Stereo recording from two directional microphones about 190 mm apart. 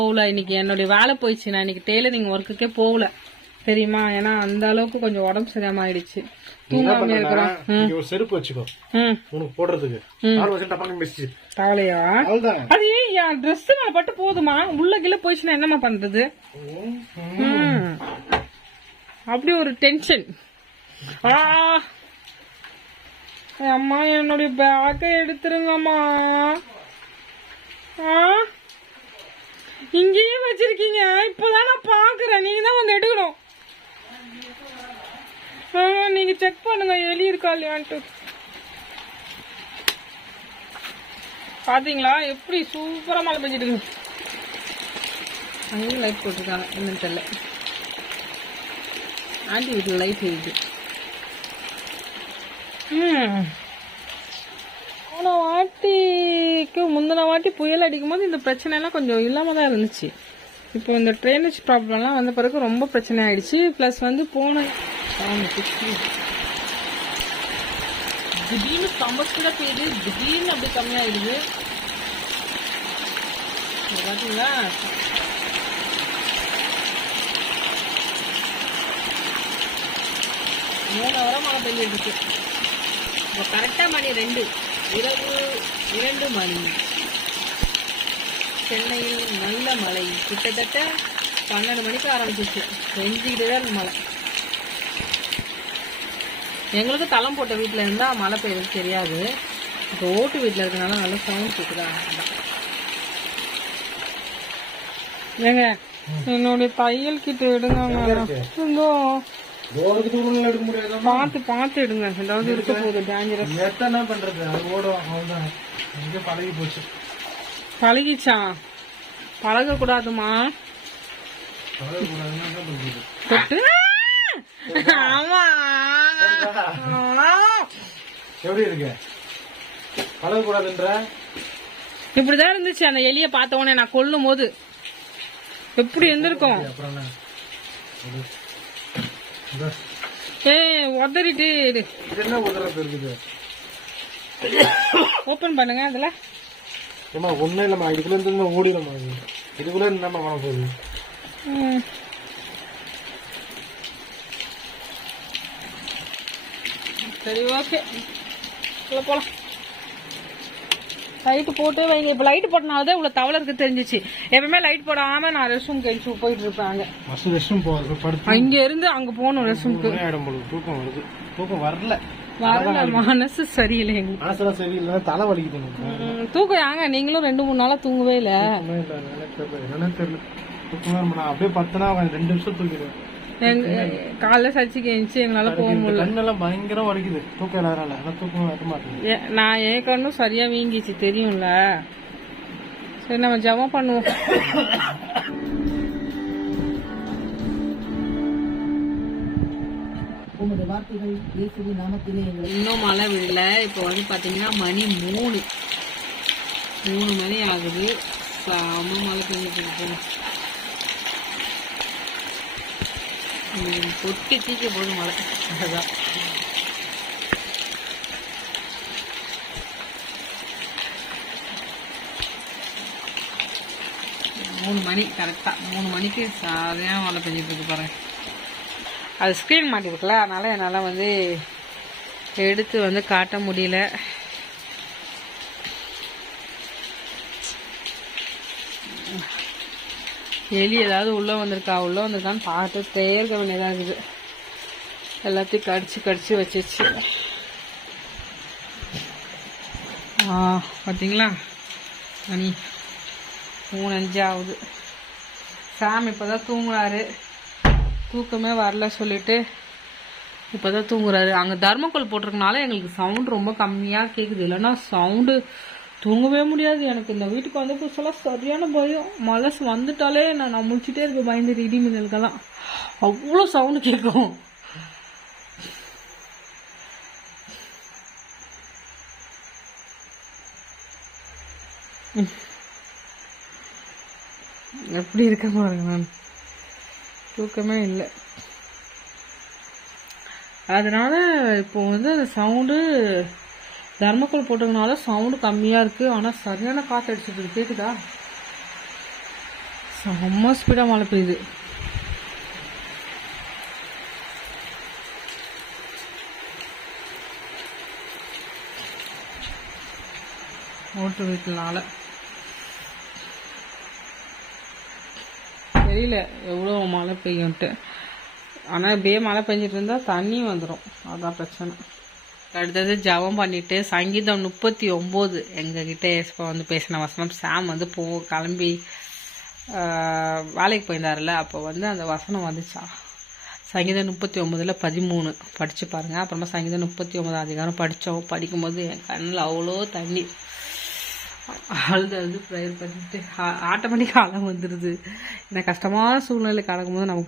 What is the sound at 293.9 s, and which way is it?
Speech, 40° right (ahead or behind).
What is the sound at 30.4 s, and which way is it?
Speech, 40° right (ahead or behind).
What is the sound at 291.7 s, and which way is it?
Speech, 50° right (ahead or behind).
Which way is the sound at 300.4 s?
40° right (ahead or behind).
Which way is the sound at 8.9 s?
35° right (ahead or behind).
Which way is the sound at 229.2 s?
5° left (ahead or behind).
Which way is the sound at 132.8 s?
35° right (ahead or behind).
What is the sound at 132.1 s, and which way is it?
Speech, 45° right (ahead or behind).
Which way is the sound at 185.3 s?
50° right (ahead or behind).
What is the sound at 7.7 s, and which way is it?
Speech, 50° right (ahead or behind).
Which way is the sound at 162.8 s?
10° right (ahead or behind).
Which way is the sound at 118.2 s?
25° right (ahead or behind).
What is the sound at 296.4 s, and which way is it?
Speech, 15° right (ahead or behind).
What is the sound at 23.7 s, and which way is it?
Speech, 30° right (ahead or behind).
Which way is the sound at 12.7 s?
35° right (ahead or behind).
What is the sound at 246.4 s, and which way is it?
Speech, 25° right (ahead or behind).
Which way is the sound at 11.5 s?
45° right (ahead or behind).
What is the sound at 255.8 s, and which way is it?
Speech, centre (ahead or behind).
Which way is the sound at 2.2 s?
40° right (ahead or behind).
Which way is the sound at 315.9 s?
20° right (ahead or behind).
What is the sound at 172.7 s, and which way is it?
Speech, 35° right (ahead or behind).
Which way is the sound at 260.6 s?
15° right (ahead or behind).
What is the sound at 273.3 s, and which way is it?
A woman's voice, 25° right (ahead or behind).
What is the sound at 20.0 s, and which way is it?
A woman's voice, 35° right (ahead or behind).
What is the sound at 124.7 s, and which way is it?
Speech, 25° right (ahead or behind).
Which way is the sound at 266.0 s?
35° right (ahead or behind).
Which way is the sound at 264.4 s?
50° right (ahead or behind).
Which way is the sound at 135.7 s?
45° right (ahead or behind).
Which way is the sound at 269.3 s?
45° right (ahead or behind).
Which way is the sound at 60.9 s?
40° left (ahead or behind).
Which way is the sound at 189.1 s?
10° right (ahead or behind).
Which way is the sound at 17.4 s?
60° right (ahead or behind).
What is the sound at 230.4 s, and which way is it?
Speech, 15° right (ahead or behind).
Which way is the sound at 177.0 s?
20° left (ahead or behind).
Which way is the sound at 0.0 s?
30° right (ahead or behind).